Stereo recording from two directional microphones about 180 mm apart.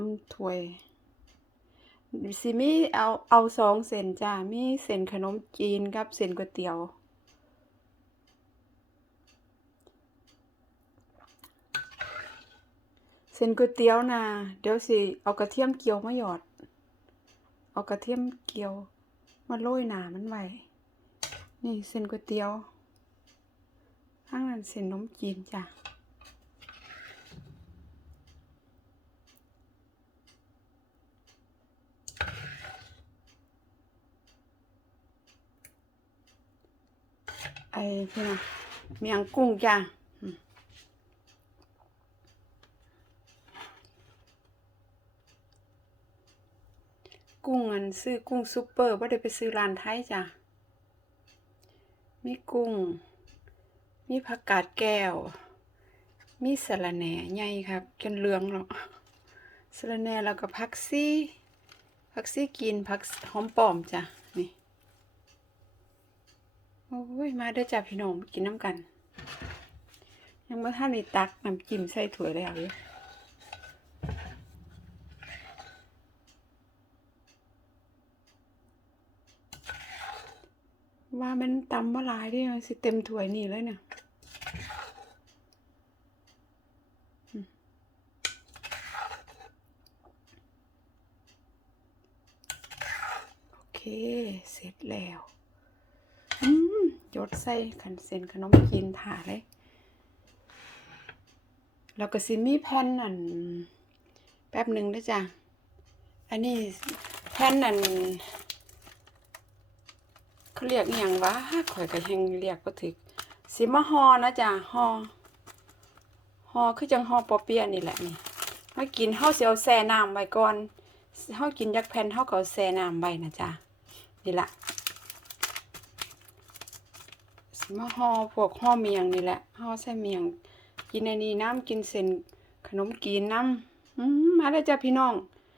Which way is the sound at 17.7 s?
15° left (ahead or behind).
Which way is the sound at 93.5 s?
15° left (ahead or behind).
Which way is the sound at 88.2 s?
70° left (ahead or behind).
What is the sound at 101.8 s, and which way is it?
Speech, 10° left (ahead or behind).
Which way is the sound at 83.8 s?
75° left (ahead or behind).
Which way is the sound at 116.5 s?
5° left (ahead or behind).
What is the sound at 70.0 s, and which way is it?
Speech, 10° left (ahead or behind).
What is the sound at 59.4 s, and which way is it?
A woman's voice, 15° left (ahead or behind).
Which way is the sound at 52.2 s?
10° left (ahead or behind).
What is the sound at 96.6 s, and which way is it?
A woman's voice, 10° left (ahead or behind).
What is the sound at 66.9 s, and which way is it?
A woman's voice, centre (ahead or behind).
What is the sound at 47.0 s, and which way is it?
Speech, 5° left (ahead or behind).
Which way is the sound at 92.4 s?
75° left (ahead or behind).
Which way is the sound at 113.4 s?
10° left (ahead or behind).